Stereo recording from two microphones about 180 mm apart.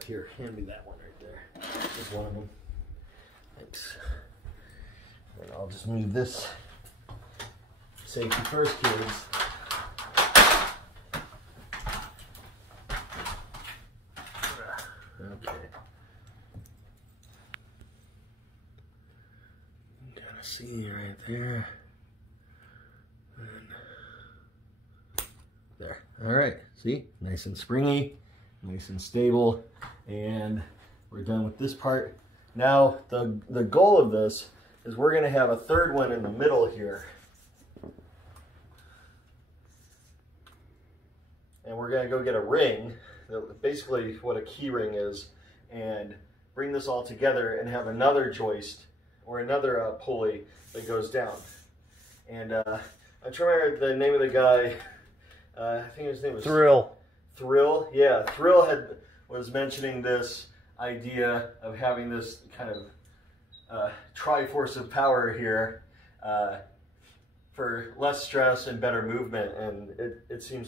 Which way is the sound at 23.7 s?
25° left (ahead or behind).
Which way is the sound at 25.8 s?
30° left (ahead or behind).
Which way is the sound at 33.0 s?
Centre (ahead or behind).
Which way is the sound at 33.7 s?
15° left (ahead or behind).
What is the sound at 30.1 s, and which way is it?
Speech, centre (ahead or behind).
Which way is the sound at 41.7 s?
10° left (ahead or behind).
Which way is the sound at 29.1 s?
15° left (ahead or behind).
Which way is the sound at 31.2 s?
10° left (ahead or behind).